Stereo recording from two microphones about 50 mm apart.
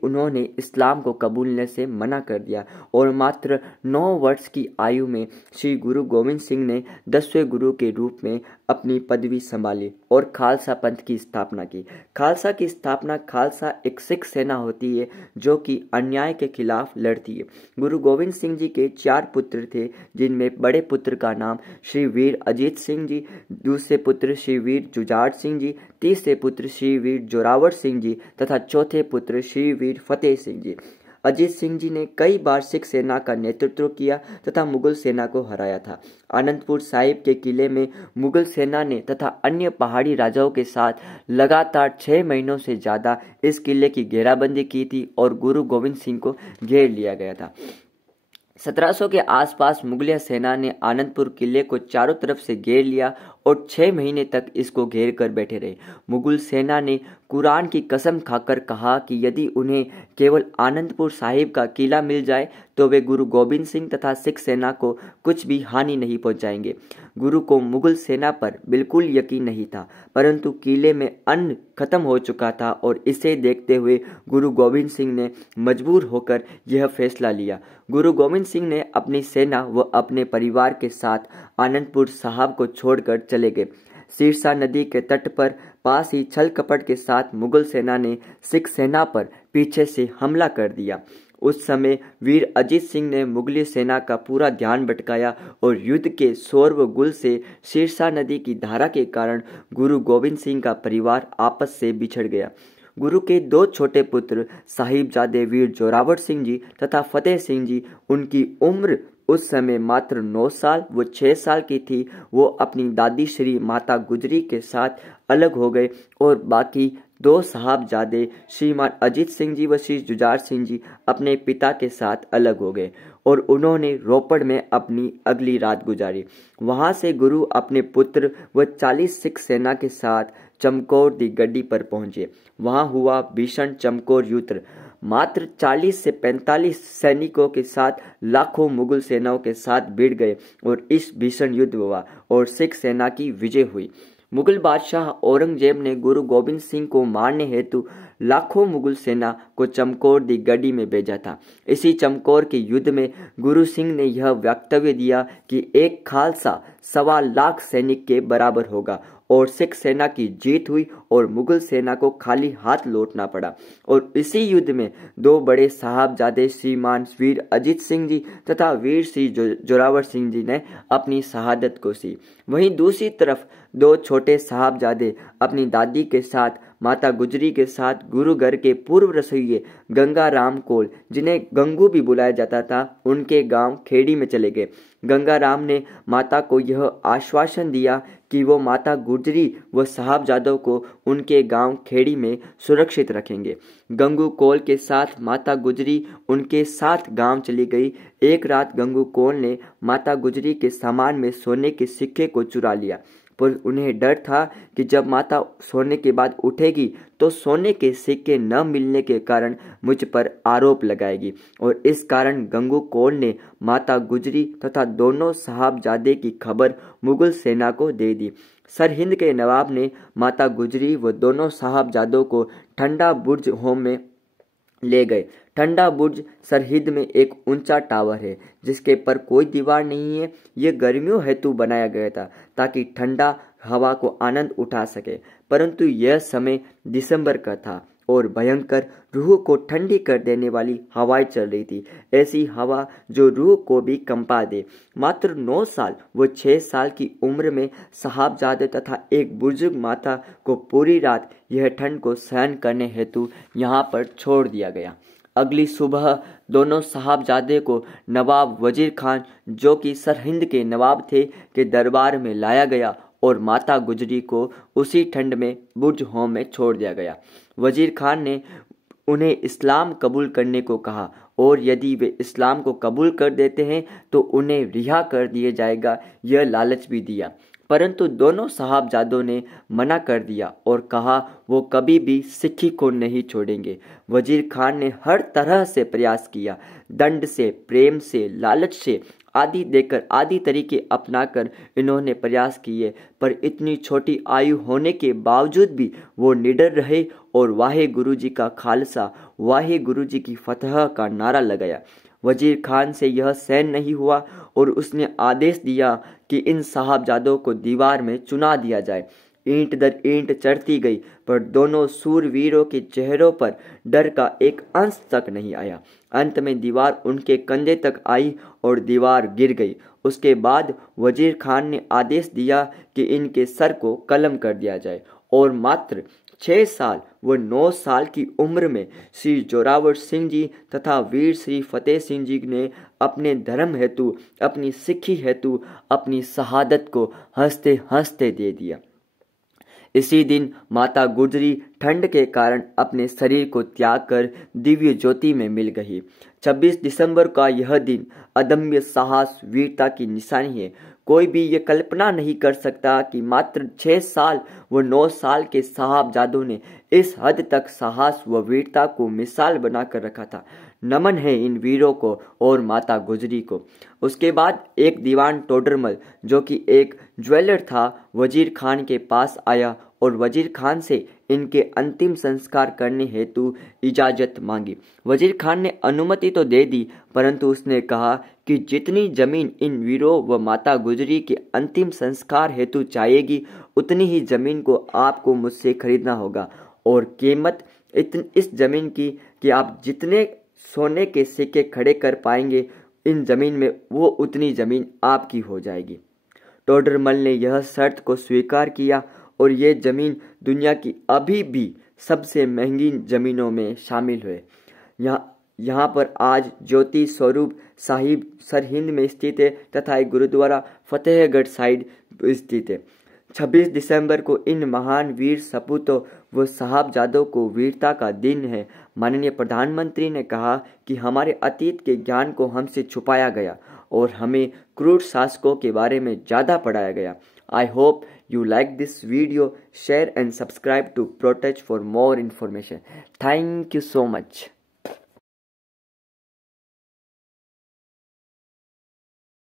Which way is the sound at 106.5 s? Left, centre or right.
Left.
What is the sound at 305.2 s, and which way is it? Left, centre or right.
Speech, centre.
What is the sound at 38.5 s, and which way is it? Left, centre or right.
Speech, left.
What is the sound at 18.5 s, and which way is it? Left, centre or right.
Speech, left.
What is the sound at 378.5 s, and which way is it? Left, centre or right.
Speech, centre.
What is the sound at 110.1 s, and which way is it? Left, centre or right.
Speech, left.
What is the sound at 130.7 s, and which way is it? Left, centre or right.
Speech, left.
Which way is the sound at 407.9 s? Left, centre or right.
Left.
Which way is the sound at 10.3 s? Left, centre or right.
Left.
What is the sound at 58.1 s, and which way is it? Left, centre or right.
Speech, left.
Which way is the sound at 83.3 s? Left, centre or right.
Left.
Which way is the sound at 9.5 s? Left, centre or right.
Left.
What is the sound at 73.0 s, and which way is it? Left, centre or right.
Speech, left.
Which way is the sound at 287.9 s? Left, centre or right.
Centre.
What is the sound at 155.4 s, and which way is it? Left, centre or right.
Speech, left.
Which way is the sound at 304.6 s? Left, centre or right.
Centre.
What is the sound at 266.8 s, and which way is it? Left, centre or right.
Speech, centre.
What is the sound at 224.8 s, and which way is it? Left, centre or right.
Speech, left.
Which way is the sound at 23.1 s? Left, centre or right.
Left.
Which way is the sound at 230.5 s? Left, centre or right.
Left.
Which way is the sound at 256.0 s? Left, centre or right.
Right.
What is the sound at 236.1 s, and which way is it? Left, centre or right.
Speech, centre.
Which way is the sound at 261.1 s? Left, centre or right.
Left.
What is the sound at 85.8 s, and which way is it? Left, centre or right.
Speech, left.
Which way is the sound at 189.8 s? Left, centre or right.
Centre.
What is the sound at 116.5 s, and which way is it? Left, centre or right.
Speech, left.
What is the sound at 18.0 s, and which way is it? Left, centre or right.
Speech, left.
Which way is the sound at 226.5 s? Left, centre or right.
Left.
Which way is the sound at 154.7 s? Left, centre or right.
Centre.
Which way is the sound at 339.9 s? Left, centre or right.
Centre.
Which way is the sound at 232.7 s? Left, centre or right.
Left.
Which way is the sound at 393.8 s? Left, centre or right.
Centre.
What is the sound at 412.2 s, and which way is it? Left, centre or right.
Speech, left.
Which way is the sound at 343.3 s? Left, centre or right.
Left.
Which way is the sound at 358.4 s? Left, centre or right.
Left.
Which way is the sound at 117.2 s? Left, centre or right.
Left.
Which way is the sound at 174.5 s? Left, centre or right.
Left.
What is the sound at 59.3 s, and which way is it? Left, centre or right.
Speech, left.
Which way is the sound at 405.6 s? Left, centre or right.
Left.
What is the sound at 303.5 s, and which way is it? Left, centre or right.
Speech, left.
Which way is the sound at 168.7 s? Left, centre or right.
Centre.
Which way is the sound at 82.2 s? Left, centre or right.
Left.